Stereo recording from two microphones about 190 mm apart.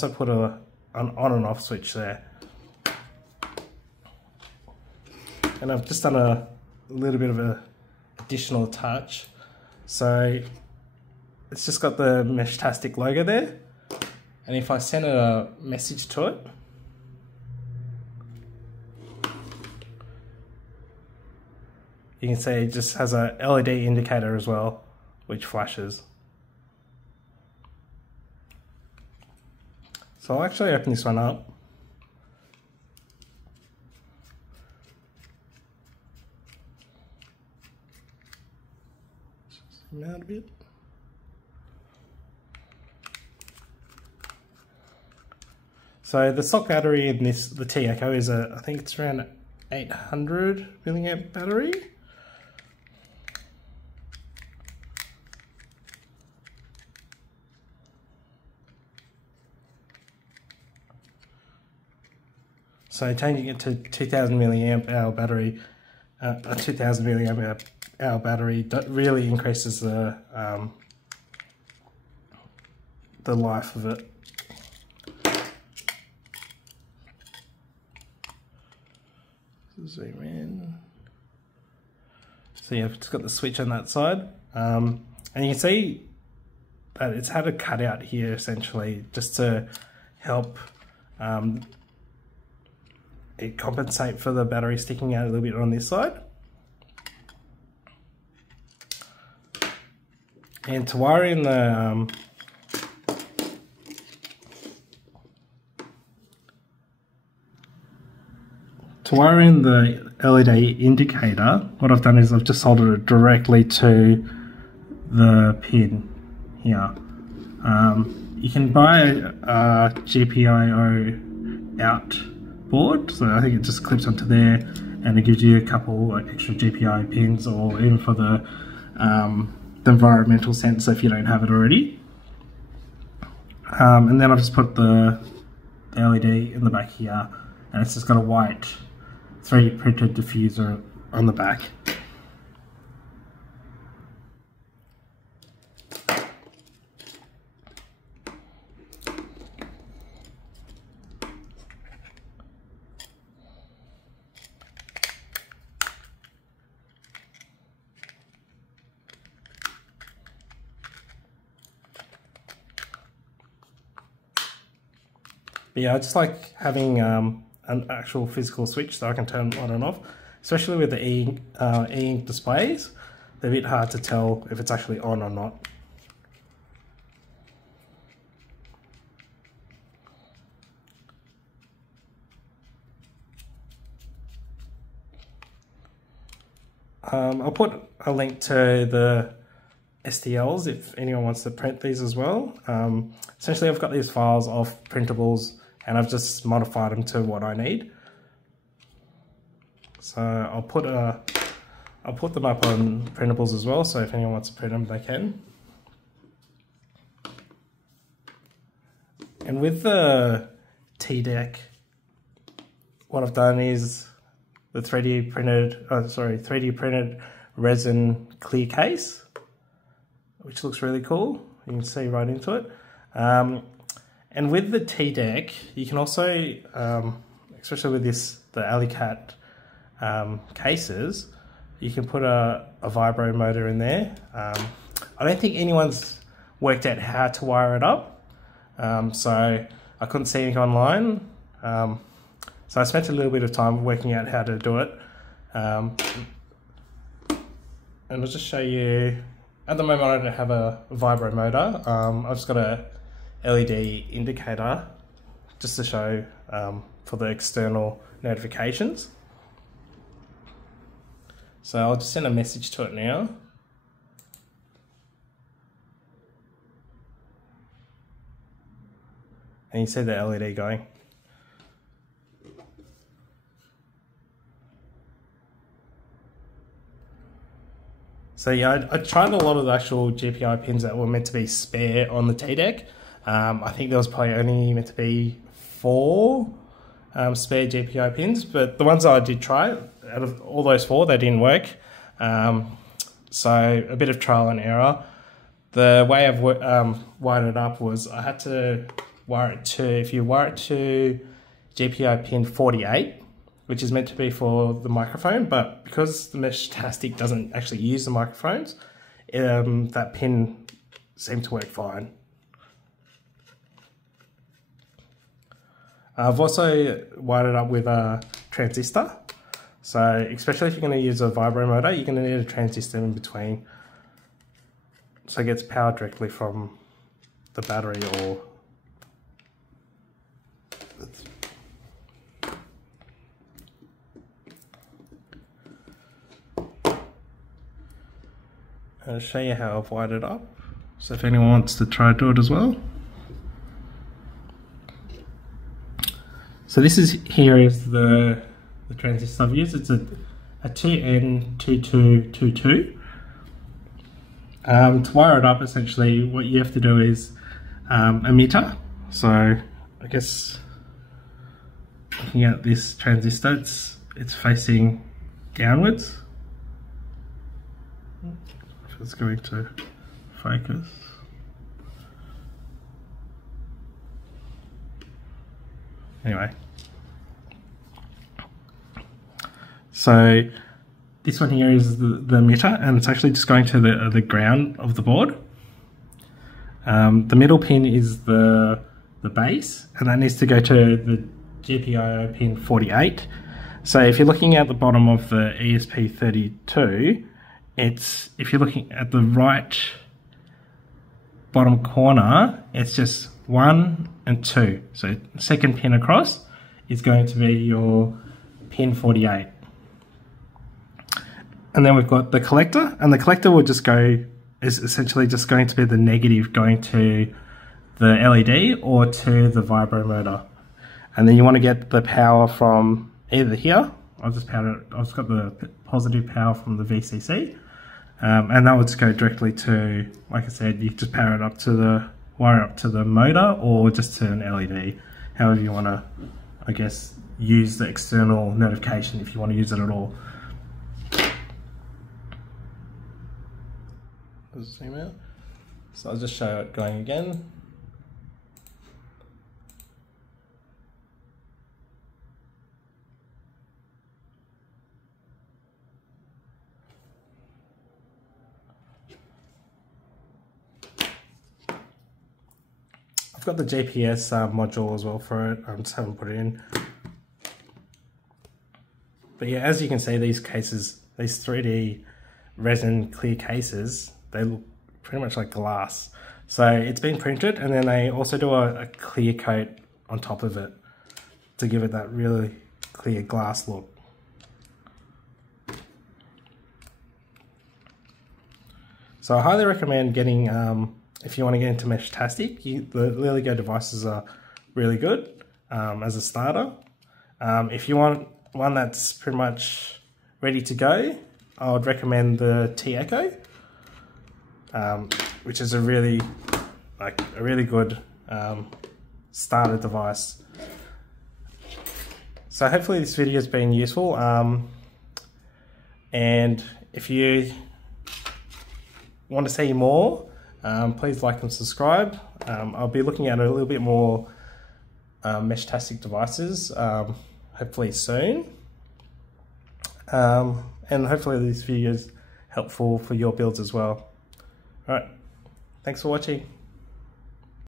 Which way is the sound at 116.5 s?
15° left (ahead or behind).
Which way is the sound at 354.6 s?
30° left (ahead or behind).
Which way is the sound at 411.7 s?
30° left (ahead or behind).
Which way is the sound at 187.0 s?
15° left (ahead or behind).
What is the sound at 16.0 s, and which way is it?
Speech, 10° left (ahead or behind).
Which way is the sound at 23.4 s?
10° left (ahead or behind).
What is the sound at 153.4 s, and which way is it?
Snort, 20° left (ahead or behind).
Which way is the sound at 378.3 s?
10° left (ahead or behind).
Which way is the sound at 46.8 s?
15° left (ahead or behind).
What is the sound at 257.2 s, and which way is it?
Speech, 15° left (ahead or behind).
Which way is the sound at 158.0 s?
15° left (ahead or behind).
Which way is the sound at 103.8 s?
15° left (ahead or behind).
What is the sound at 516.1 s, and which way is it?
Speech, 10° left (ahead or behind).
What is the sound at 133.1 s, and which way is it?
Speech, 15° left (ahead or behind).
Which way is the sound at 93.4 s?
10° left (ahead or behind).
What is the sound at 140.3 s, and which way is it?
Speech, 20° left (ahead or behind).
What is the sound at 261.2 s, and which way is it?
Speech, 30° left (ahead or behind).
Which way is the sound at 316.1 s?
25° left (ahead or behind).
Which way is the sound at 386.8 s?
15° left (ahead or behind).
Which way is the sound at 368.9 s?
20° left (ahead or behind).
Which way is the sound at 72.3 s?
15° left (ahead or behind).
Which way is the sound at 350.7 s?
30° left (ahead or behind).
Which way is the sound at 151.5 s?
15° left (ahead or behind).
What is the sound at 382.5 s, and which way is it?
Speech, 15° left (ahead or behind).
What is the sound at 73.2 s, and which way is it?
Speech, 15° left (ahead or behind).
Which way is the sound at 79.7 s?
5° right (ahead or behind).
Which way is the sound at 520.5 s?
25° left (ahead or behind).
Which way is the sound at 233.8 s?
15° left (ahead or behind).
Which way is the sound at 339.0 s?
10° left (ahead or behind).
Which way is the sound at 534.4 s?
15° left (ahead or behind).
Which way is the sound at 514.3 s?
10° left (ahead or behind).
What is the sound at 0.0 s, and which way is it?
Speech, 20° left (ahead or behind).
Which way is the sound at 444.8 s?
25° left (ahead or behind).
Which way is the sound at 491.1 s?
20° left (ahead or behind).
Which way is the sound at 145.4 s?
15° left (ahead or behind).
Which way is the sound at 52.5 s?
10° left (ahead or behind).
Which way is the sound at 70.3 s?
20° left (ahead or behind).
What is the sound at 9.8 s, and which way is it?
Speech, 15° left (ahead or behind).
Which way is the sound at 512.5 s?
15° left (ahead or behind).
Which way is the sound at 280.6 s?
30° left (ahead or behind).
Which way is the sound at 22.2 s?
10° left (ahead or behind).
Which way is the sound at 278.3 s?
15° left (ahead or behind).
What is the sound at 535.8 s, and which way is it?
Speech, 15° left (ahead or behind).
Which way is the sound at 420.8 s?
20° left (ahead or behind).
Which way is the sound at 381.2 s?
25° left (ahead or behind).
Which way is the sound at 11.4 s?
15° left (ahead or behind).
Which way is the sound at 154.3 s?
20° left (ahead or behind).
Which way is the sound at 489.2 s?
20° left (ahead or behind).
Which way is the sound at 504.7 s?
20° left (ahead or behind).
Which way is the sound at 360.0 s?
30° left (ahead or behind).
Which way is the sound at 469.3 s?
10° left (ahead or behind).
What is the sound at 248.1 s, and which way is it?
A man's voice, 35° left (ahead or behind).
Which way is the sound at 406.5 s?
30° left (ahead or behind).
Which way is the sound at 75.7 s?
15° left (ahead or behind).